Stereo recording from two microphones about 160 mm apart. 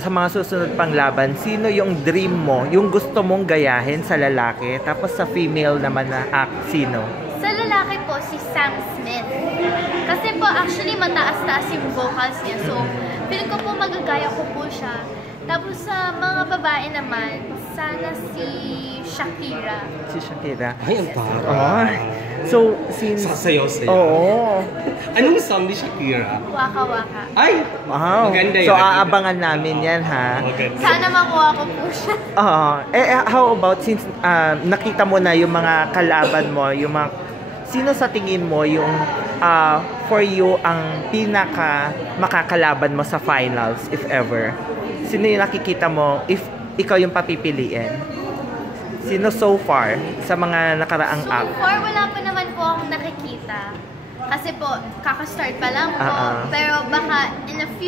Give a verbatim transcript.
Sa mga susunod pang laban, sino yung dream mo, yung gusto mong gayahin sa lalaki, tapos sa female naman na act, sino? Sa lalaki po, si Sam Smith. Kasi po, actually, mataas-taas yung vocals niya. So, feeling ko po magagaya ko po siya. Tapos sa mga babae naman, sana si Shakira. Si Shakira? Ay, ang tara. Oh. So, since... Sasayaw-sayaw. Oo. Anong song ni Shakira? Waka Waka. Ay! Wow. Maganda yun. So, aabangan namin uh, yan, ha? Maganda. Sana makuha ko po siya. Oo. Uh, eh, how about, since uh, nakita mo na yung mga kalaban mo, yung mga... Sino sa tingin mo yung, uh, for you, ang pinaka makakalaban mo sa finals, if ever? Sino yung nakikita mo, if ikaw yung papipiliin? Sino so far sa mga nakaraang app? So far, wala pa naman po akong nakikita. Kasi po, kaka-start pa lang po. Uh -uh. Pero baka in a few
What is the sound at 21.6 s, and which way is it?
Speech, centre (ahead or behind).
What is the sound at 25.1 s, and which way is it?
A woman's voice, 70° right (ahead or behind).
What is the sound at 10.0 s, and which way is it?
Speech, centre (ahead or behind).